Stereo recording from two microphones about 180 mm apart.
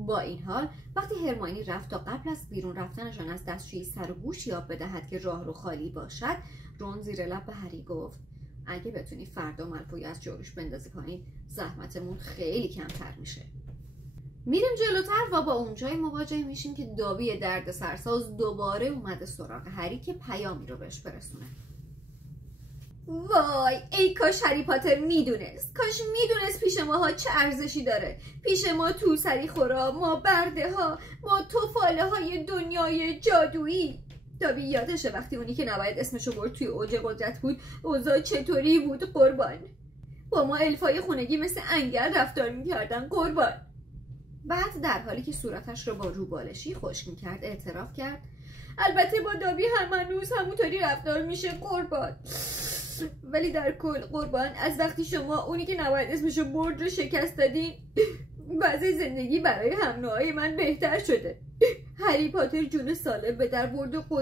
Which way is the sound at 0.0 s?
20° right (ahead or behind).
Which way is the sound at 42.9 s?
15° right (ahead or behind).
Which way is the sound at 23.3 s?
20° right (ahead or behind).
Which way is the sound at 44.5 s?
20° right (ahead or behind).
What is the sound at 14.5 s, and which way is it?
Speech, 20° right (ahead or behind).